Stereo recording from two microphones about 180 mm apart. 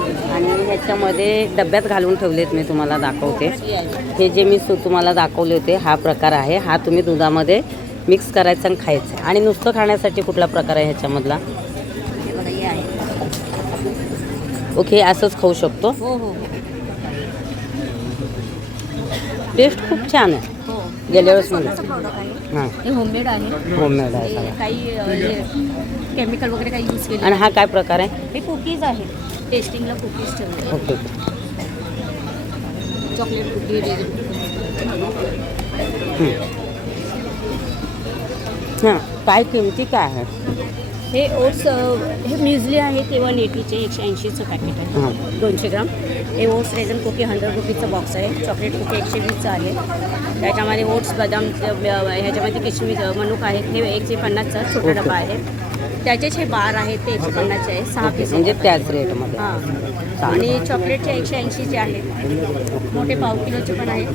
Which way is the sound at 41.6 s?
25° right (ahead or behind).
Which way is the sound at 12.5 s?
15° right (ahead or behind).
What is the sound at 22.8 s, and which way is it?
Speech, 25° right (ahead or behind).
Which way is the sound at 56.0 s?
Centre (ahead or behind).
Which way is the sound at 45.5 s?
10° right (ahead or behind).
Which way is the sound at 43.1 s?
35° right (ahead or behind).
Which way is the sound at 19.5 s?
5° left (ahead or behind).